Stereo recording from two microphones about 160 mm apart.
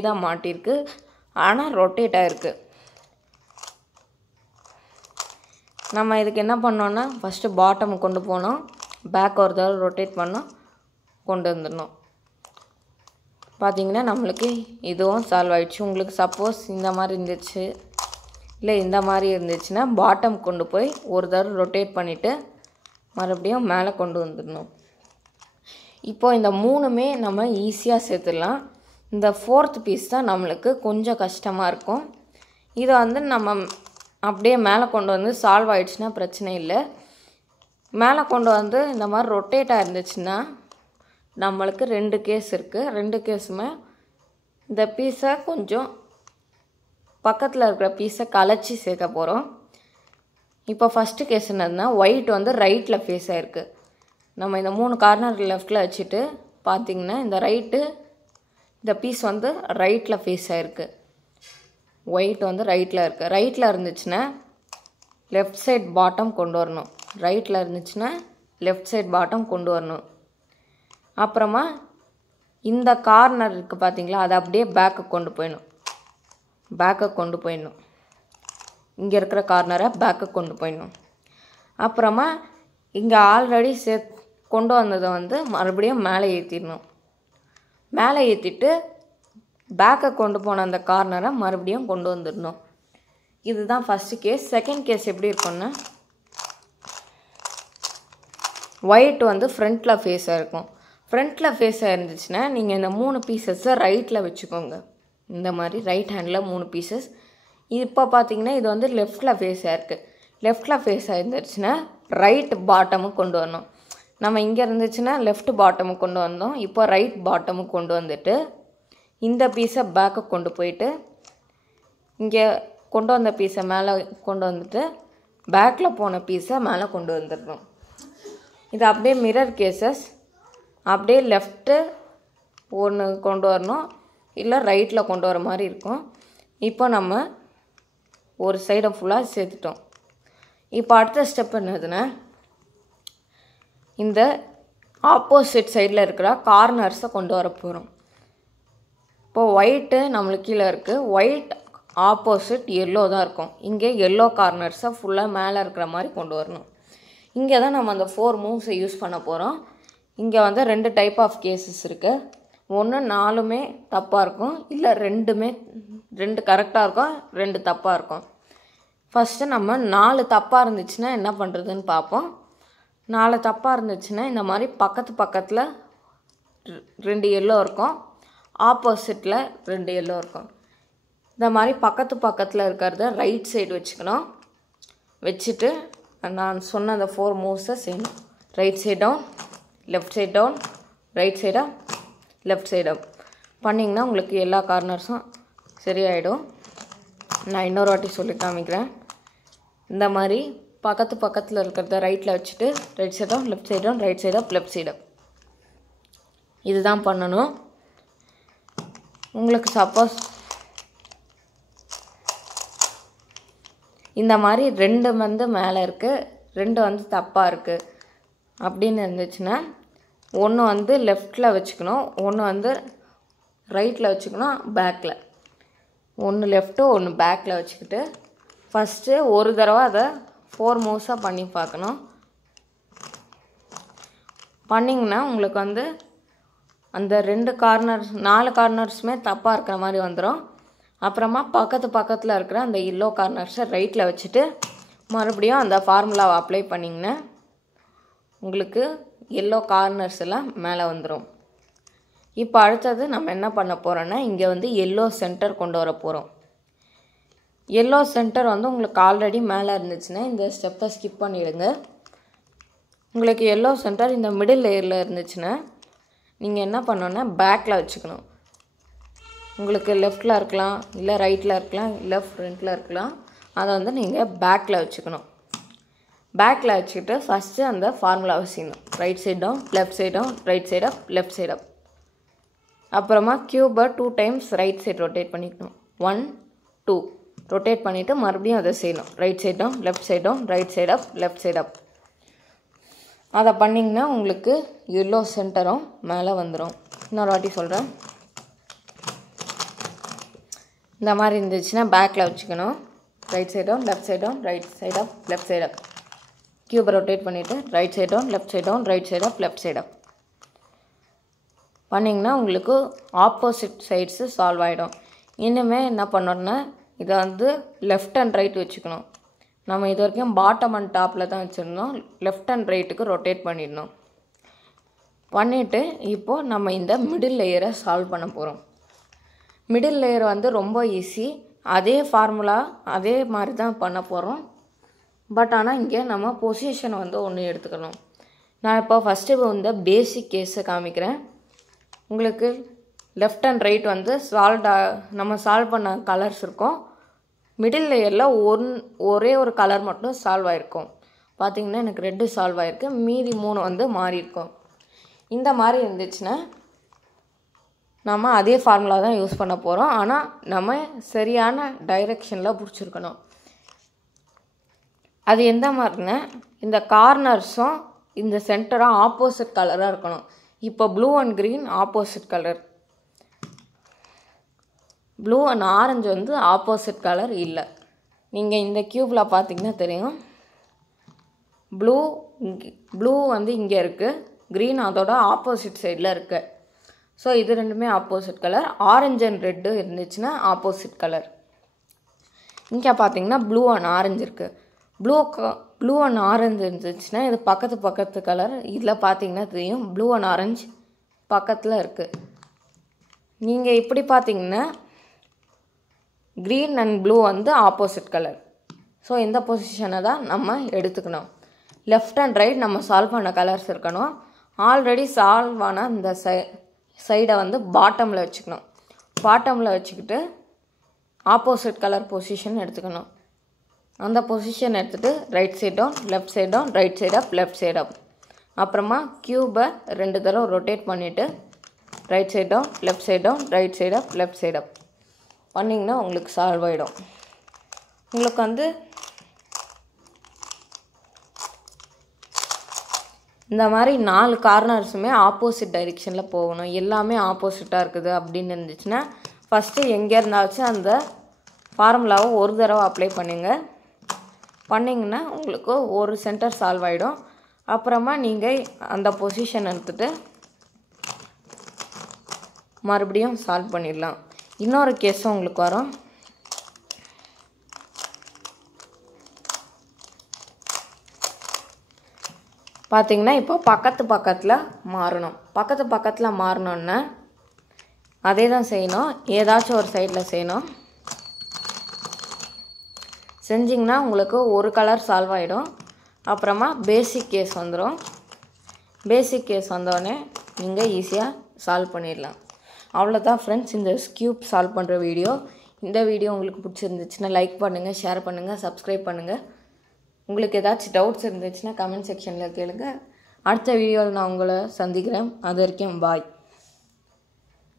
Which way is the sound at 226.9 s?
Centre (ahead or behind).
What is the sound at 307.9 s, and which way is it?
A woman's voice, centre (ahead or behind).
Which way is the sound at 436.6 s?
Centre (ahead or behind).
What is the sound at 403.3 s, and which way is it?
A woman's voice, centre (ahead or behind).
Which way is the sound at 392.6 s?
Centre (ahead or behind).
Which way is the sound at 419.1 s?
15° left (ahead or behind).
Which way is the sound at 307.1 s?
Centre (ahead or behind).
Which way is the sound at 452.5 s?
Centre (ahead or behind).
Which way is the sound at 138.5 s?
5° left (ahead or behind).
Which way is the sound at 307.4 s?
15° left (ahead or behind).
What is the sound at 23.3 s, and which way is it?
A woman's voice, 5° left (ahead or behind).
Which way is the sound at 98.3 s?
Centre (ahead or behind).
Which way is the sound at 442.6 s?
20° left (ahead or behind).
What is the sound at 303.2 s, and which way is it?
A woman's voice, 15° left (ahead or behind).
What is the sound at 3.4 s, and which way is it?
Biting, 20° left (ahead or behind).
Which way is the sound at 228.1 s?
20° left (ahead or behind).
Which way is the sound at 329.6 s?
10° right (ahead or behind).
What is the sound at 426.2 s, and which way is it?
A woman's voice, centre (ahead or behind).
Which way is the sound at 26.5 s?
5° right (ahead or behind).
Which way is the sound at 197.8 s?
15° left (ahead or behind).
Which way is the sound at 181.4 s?
5° left (ahead or behind).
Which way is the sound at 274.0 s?
5° left (ahead or behind).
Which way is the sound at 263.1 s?
Centre (ahead or behind).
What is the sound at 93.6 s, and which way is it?
A woman's voice, 5° left (ahead or behind).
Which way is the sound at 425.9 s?
15° left (ahead or behind).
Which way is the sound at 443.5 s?
10° left (ahead or behind).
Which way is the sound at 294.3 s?
25° left (ahead or behind).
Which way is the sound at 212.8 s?
Centre (ahead or behind).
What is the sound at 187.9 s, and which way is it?
A woman's voice, 15° left (ahead or behind).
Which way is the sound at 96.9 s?
20° left (ahead or behind).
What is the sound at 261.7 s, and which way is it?
Speech, 20° left (ahead or behind).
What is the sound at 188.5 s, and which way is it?
A woman's voice, 5° left (ahead or behind).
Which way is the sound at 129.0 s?
Centre (ahead or behind).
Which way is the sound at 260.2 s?
30° left (ahead or behind).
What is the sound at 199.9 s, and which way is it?
A woman's voice, centre (ahead or behind).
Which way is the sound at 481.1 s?
Centre (ahead or behind).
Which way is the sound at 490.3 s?
15° left (ahead or behind).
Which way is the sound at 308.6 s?
15° left (ahead or behind).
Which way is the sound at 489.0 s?
Centre (ahead or behind).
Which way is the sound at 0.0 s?
Centre (ahead or behind).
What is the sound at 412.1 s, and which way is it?
A woman's voice, 20° left (ahead or behind).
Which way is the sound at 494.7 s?
15° left (ahead or behind).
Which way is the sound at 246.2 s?
Centre (ahead or behind).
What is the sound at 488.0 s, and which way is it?
Crumpling, 20° left (ahead or behind).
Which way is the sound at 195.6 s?
Centre (ahead or behind).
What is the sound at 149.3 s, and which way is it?
A woman's voice, centre (ahead or behind).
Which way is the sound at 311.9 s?
10° left (ahead or behind).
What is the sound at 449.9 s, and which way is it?
A woman's voice, 10° left (ahead or behind).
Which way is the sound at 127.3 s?
15° left (ahead or behind).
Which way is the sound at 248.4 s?
5° left (ahead or behind).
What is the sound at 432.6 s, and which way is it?
Speech, 15° left (ahead or behind).